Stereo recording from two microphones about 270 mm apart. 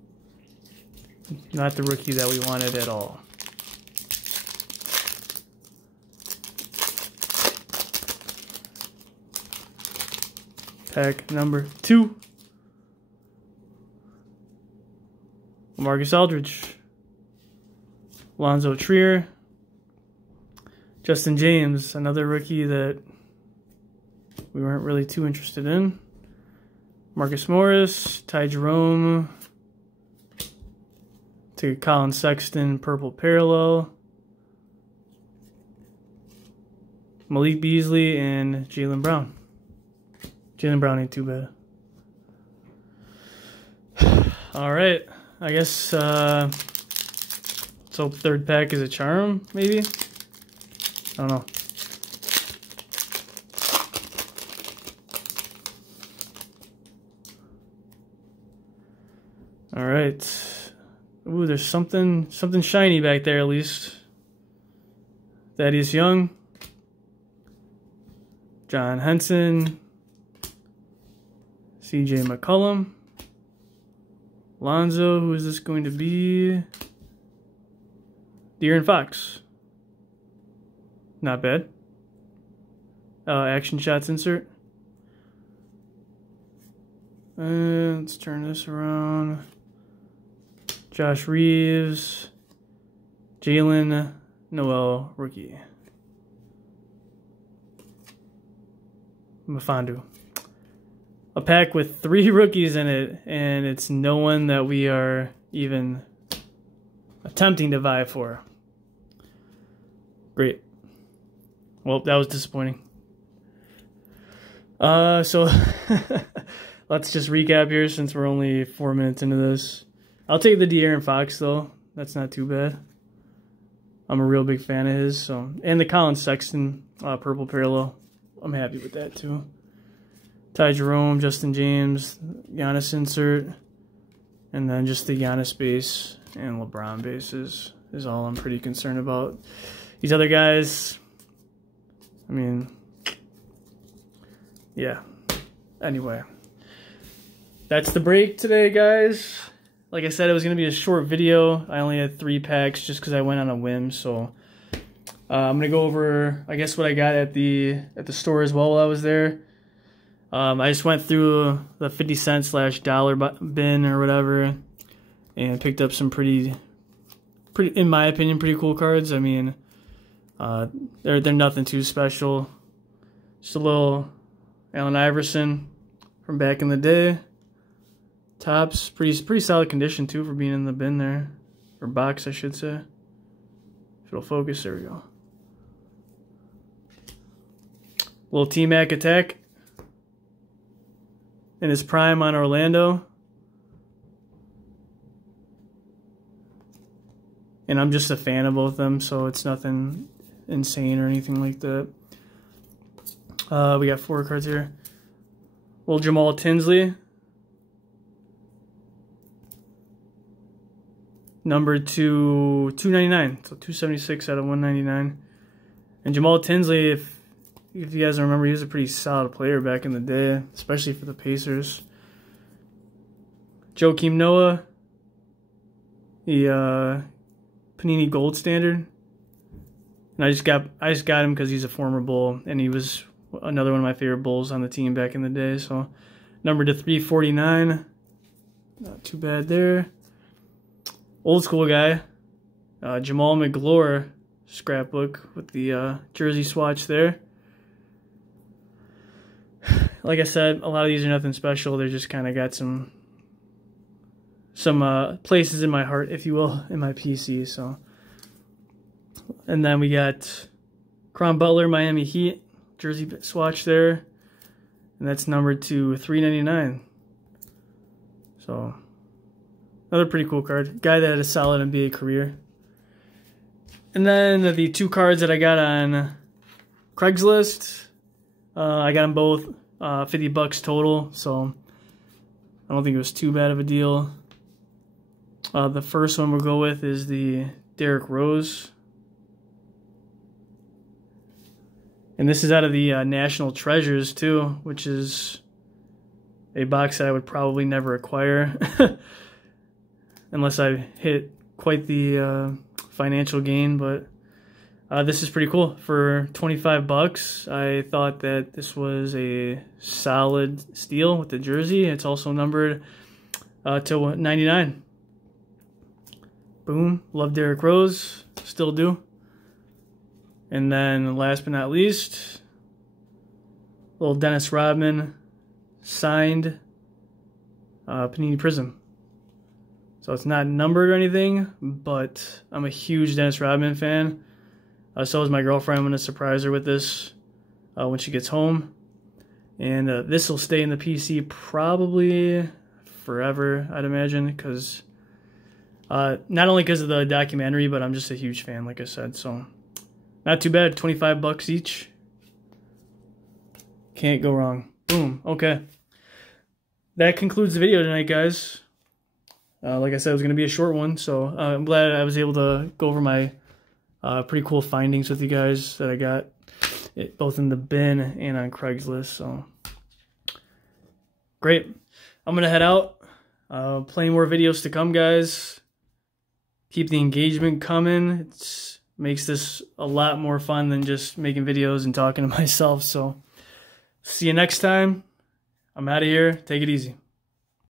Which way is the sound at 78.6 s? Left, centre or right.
Centre.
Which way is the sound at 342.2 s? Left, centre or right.
Centre.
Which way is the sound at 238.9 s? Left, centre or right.
Centre.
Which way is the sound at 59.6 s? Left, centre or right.
Centre.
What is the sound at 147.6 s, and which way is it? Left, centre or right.
Speech, centre.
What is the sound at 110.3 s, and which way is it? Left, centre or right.
Speech, centre.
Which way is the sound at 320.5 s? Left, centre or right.
Centre.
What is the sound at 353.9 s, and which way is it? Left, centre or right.
Speech, right.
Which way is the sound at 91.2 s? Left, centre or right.
Centre.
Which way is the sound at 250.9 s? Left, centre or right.
Centre.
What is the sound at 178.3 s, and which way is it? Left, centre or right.
Speech, centre.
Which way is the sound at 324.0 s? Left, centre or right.
Centre.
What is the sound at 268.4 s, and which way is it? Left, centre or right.
Speech, centre.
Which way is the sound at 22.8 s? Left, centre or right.
Centre.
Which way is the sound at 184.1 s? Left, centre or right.
Centre.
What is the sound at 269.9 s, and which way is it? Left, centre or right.
Speech, centre.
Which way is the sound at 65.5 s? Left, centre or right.
Centre.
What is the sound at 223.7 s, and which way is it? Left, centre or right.
Speech, centre.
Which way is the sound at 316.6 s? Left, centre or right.
Centre.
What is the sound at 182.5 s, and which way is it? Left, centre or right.
Speech, centre.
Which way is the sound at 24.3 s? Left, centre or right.
Centre.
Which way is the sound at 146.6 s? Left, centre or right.
Centre.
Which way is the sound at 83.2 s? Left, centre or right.
Centre.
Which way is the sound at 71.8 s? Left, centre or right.
Centre.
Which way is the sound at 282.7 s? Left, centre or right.
Right.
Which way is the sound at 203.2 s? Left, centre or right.
Centre.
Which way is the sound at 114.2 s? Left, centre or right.
Centre.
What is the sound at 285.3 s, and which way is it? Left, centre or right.
Speech, centre.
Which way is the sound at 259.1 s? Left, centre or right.
Centre.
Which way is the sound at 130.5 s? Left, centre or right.
Centre.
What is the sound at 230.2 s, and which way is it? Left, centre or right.
Speech, centre.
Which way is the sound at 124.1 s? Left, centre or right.
Centre.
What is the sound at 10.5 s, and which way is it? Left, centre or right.
Speech, centre.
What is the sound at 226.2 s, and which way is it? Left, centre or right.
Speech, centre.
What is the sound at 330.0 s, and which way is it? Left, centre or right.
Speech, centre.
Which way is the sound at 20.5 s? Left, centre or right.
Centre.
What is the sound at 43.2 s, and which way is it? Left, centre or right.
Sigh, centre.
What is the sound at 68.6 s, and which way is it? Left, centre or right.
Speech, centre.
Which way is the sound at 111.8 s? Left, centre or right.
Centre.